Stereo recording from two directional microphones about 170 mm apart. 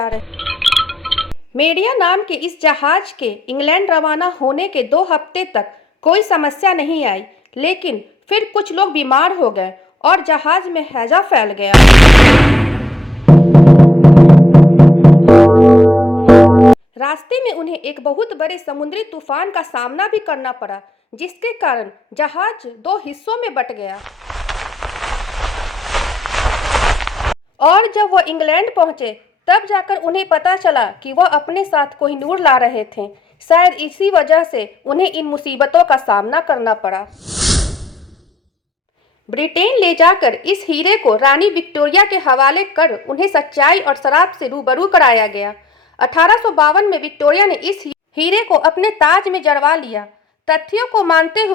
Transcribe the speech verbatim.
मेरिया नाम के इस जहाज के इंग्लैंड रवाना होने के दो हफ्ते तक कोई समस्या नहीं आई, लेकिन फिर कुछ लोग बीमार हो गए और जहाज में हैजा फैल गया। रास्ते में उन्हें एक बहुत बड़े समुद्री तूफान का सामना भी करना पड़ा, जिसके कारण जहाज दो हिस्सों में बट गया। और जब वो इंग्लैंड पहुंचे तब जाकर उन्हें पता चला कि वह अपने साथ कोहिनूर ला रहे थे। शायद इसी वजह से उन्हें इन मुसीबतों का सामना करना पड़ा। ब्रिटेन ले जाकर इस हीरे को रानी विक्टोरिया के हवाले कर उन्हें सच्चाई और शराब से रूबरू कराया गया। अठारह सौ बावन में विक्टोरिया ने इस हीरे को अपने ताज में जड़वा लिया। तथ्यों को मानते हुए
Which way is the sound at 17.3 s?
30° left (ahead or behind).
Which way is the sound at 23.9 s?
Centre (ahead or behind).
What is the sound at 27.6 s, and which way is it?
A woman's voice, 30° left (ahead or behind).